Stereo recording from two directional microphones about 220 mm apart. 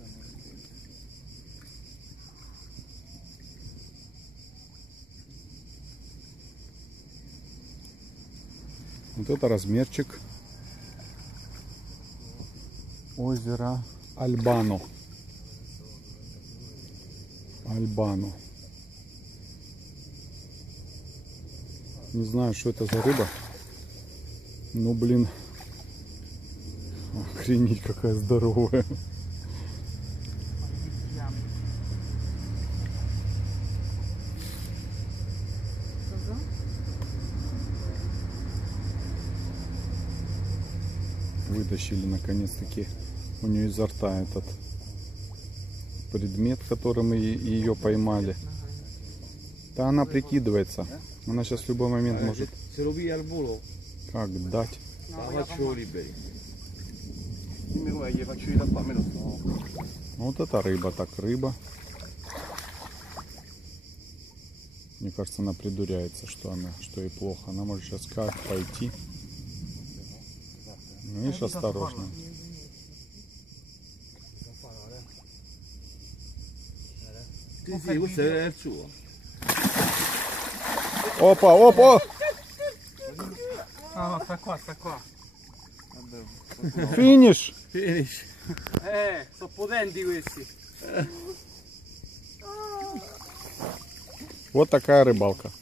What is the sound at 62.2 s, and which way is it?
Boat, centre (ahead or behind).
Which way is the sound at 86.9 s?
10° left (ahead or behind).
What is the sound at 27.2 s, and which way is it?
Speech, centre (ahead or behind).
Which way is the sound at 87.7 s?
40° left (ahead or behind).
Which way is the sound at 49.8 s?
5° right (ahead or behind).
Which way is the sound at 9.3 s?
Centre (ahead or behind).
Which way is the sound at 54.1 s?
Centre (ahead or behind).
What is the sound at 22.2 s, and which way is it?
Speech, centre (ahead or behind).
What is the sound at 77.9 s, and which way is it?
Speech, 45° left (ahead or behind).